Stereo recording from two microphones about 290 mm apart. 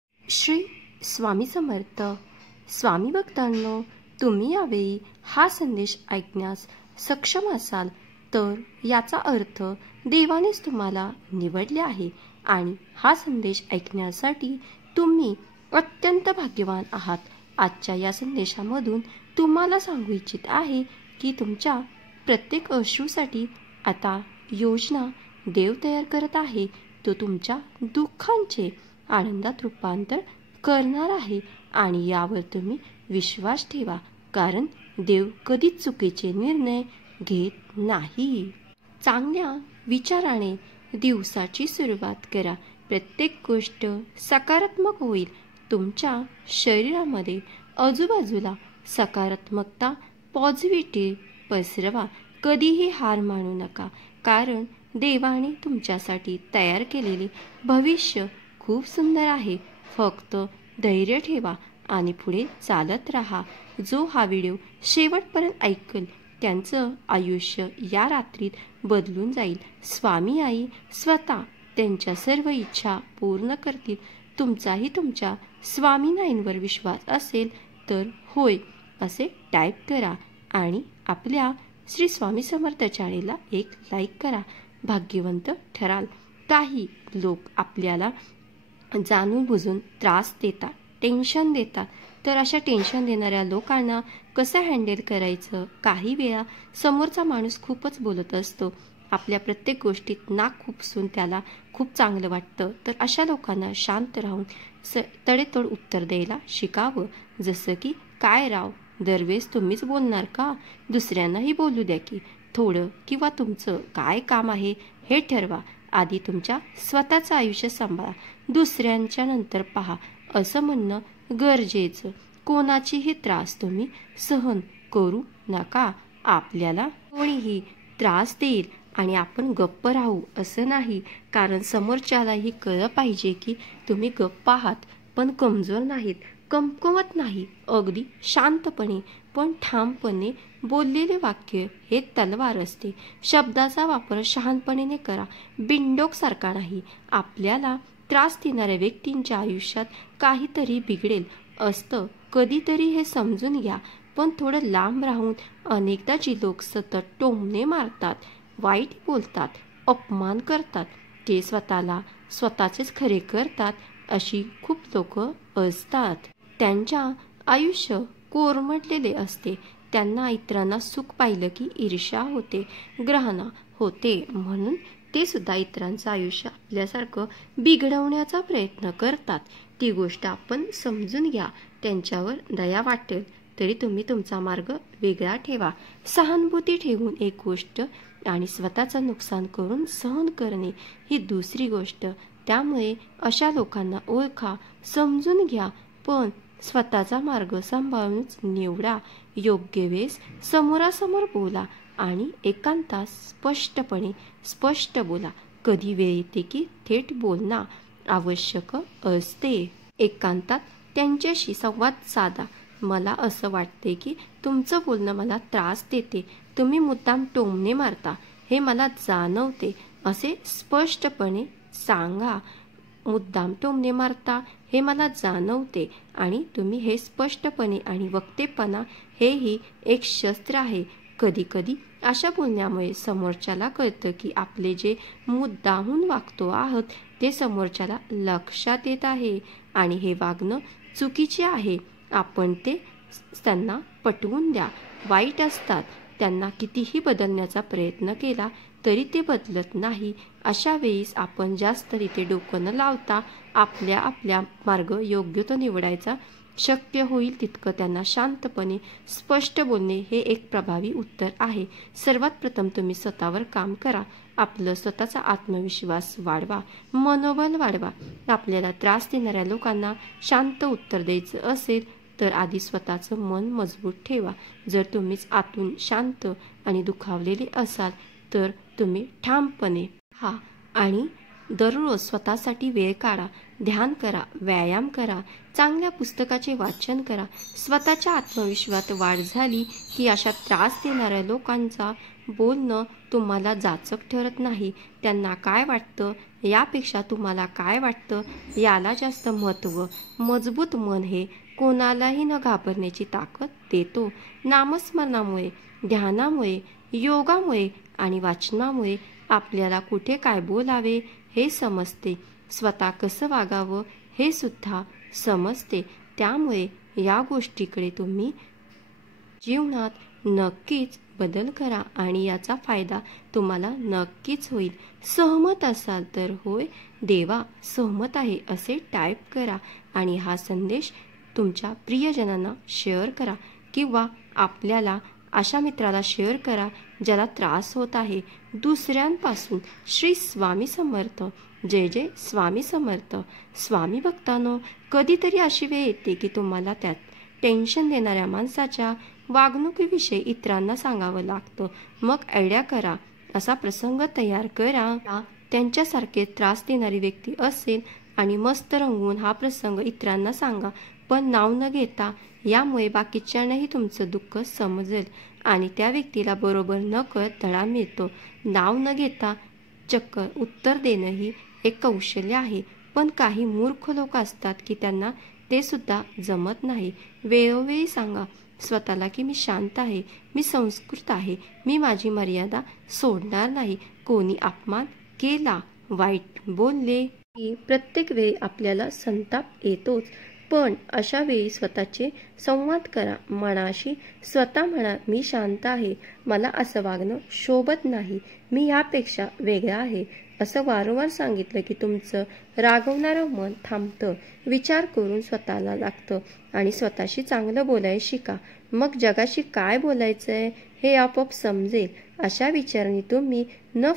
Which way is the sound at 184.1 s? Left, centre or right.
Centre.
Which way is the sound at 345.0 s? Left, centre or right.
Right.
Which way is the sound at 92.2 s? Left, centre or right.
Centre.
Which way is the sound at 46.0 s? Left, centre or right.
Centre.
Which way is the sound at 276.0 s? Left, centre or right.
Centre.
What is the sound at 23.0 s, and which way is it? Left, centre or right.
A woman's voice, centre.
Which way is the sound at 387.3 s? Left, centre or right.
Centre.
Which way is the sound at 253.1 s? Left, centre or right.
Right.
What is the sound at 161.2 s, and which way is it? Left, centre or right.
A woman's voice, centre.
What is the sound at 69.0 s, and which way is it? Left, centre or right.
A woman's voice, right.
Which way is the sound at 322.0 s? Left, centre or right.
Right.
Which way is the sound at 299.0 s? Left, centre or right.
Right.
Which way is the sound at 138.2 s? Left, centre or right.
Right.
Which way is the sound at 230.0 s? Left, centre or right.
Centre.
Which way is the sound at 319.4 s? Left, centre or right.
Right.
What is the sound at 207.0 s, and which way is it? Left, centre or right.
A woman's voice, centre.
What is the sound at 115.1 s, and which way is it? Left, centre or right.
A woman's voice, right.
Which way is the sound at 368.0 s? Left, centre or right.
Right.